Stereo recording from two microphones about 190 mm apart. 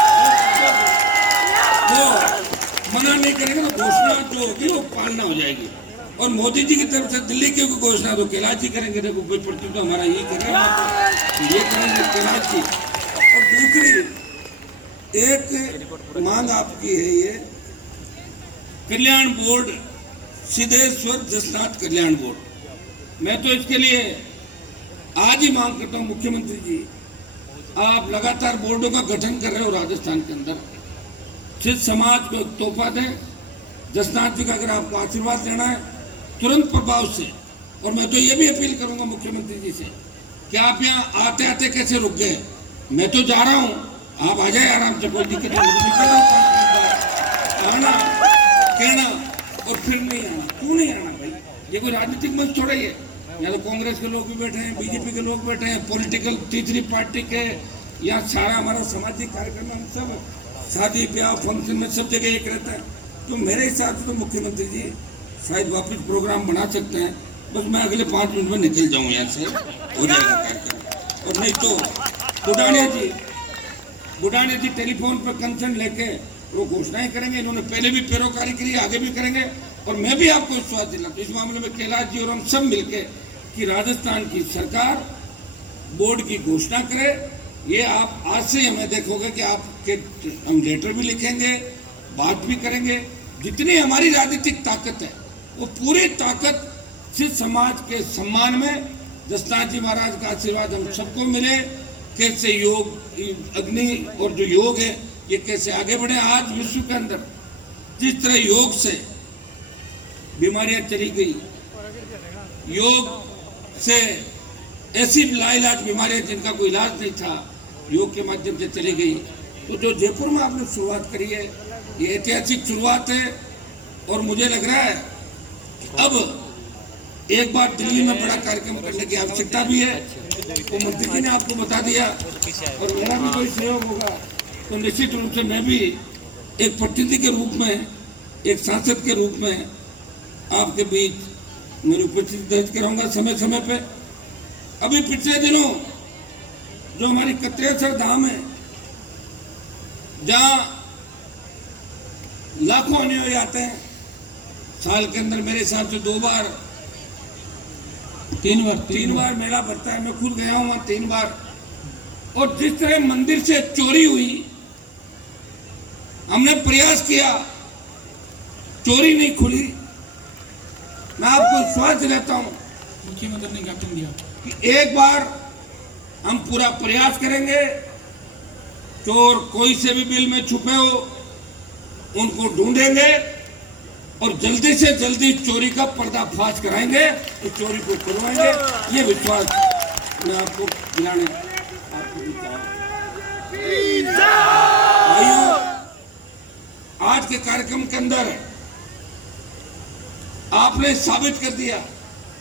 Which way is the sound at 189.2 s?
25° left (ahead or behind).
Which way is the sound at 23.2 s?
70° left (ahead or behind).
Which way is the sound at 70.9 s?
70° left (ahead or behind).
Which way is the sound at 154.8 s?
65° left (ahead or behind).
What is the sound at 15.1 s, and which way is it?
A man's voice, 75° left (ahead or behind).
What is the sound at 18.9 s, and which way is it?
A man's voice, 70° left (ahead or behind).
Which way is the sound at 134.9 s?
70° left (ahead or behind).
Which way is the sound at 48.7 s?
70° left (ahead or behind).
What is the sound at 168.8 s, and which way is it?
A man's voice, 70° left (ahead or behind).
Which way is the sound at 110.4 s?
70° left (ahead or behind).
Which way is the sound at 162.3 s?
70° left (ahead or behind).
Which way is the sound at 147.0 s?
65° left (ahead or behind).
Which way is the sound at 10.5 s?
25° left (ahead or behind).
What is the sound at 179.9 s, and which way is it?
A man's voice, 75° left (ahead or behind).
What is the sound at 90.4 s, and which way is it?
A man's voice, 70° left (ahead or behind).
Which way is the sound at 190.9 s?
15° right (ahead or behind).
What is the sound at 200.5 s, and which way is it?
A man's voice, 75° left (ahead or behind).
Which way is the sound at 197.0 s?
75° left (ahead or behind).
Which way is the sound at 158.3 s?
70° left (ahead or behind).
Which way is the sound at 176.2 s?
70° left (ahead or behind).